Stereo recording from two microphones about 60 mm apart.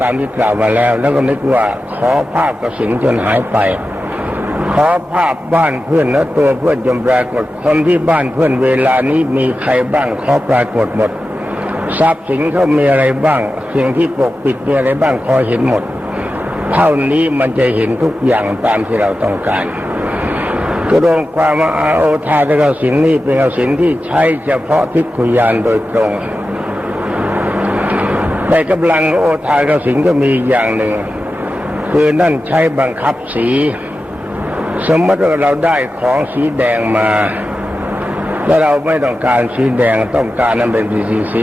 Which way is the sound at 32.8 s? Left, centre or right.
Right.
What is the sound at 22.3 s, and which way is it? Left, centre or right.
A man's voice, right.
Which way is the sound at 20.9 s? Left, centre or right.
Centre.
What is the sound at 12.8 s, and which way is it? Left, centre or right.
A man's voice, right.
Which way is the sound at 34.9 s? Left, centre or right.
Centre.